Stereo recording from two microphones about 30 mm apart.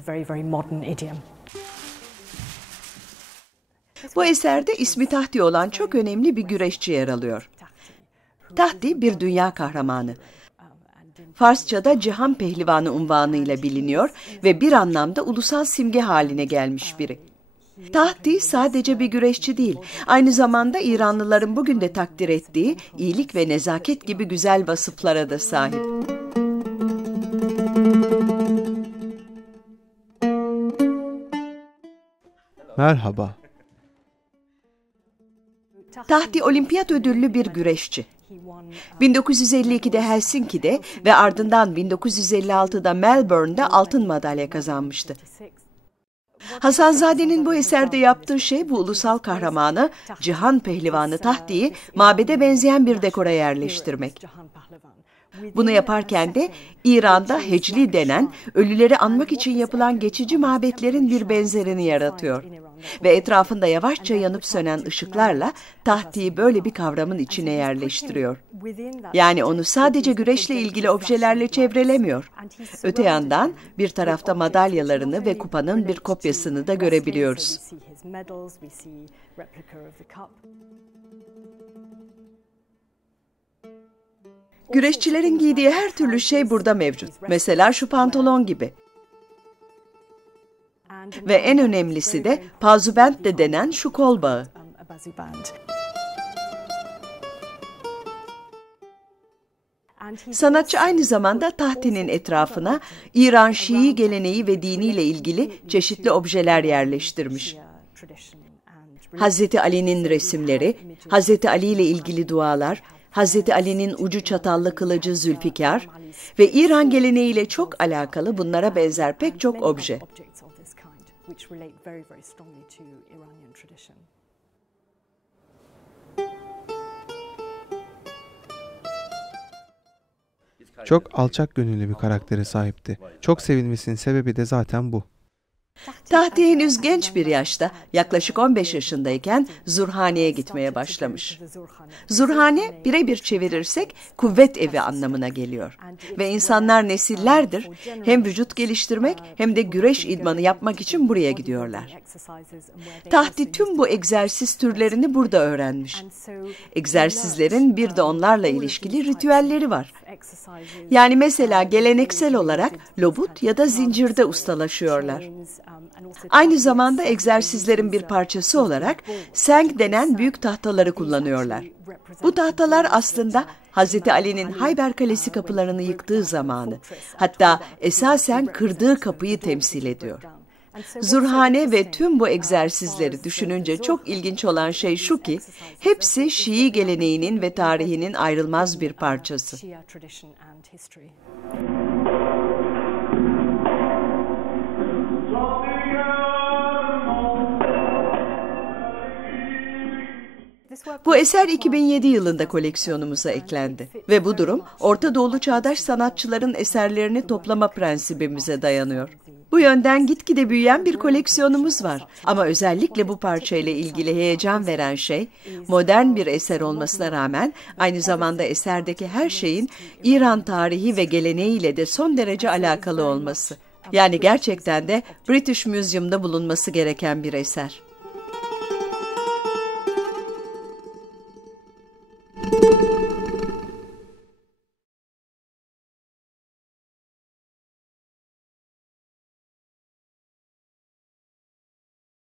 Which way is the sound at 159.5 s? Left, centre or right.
Right.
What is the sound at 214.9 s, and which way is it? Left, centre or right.
A woman's voice, right.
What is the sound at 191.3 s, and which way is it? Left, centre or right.
Speech, centre.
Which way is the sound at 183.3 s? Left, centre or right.
Right.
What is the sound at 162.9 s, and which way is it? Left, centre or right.
Speech, right.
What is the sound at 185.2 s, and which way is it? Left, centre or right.
Speech, right.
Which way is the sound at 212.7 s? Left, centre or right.
Right.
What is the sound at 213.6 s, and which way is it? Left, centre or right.
A woman's voice, right.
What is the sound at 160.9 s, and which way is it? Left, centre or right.
A woman's voice, right.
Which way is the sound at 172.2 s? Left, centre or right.
Centre.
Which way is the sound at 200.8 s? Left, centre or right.
Right.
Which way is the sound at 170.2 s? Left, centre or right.
Right.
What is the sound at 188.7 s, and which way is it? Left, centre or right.
A woman's voice, right.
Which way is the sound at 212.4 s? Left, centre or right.
Right.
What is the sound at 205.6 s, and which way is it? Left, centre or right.
A woman's voice, right.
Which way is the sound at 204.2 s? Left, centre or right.
Right.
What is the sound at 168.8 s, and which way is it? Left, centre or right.
A woman's voice, centre.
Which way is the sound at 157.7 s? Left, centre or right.
Right.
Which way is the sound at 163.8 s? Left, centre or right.
Right.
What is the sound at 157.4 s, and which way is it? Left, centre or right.
Speech, centre.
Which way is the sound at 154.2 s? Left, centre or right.
Right.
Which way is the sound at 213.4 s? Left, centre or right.
Right.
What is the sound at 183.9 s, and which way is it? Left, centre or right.
A woman's voice, centre.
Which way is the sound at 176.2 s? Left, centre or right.
Right.